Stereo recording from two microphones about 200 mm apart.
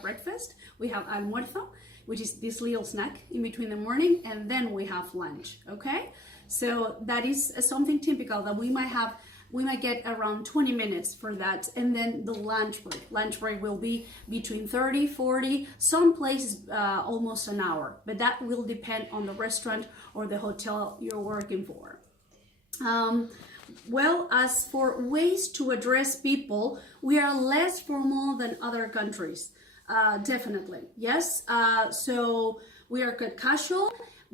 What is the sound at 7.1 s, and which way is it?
Speech, 15° right (ahead or behind).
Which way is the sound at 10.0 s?
15° right (ahead or behind).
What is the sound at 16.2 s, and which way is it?
Speech, 15° right (ahead or behind).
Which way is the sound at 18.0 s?
15° right (ahead or behind).